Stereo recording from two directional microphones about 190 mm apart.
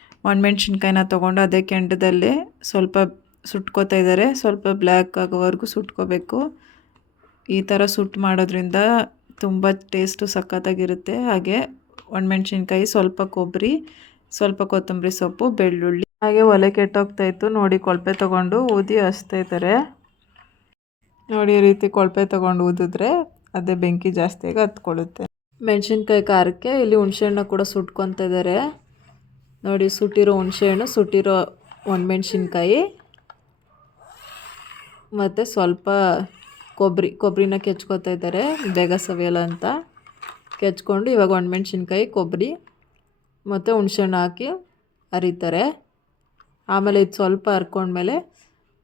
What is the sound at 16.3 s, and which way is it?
Speech, 20° left (ahead or behind).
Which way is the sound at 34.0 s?
60° left (ahead or behind).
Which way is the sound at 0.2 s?
40° left (ahead or behind).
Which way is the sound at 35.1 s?
25° left (ahead or behind).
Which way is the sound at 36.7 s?
25° left (ahead or behind).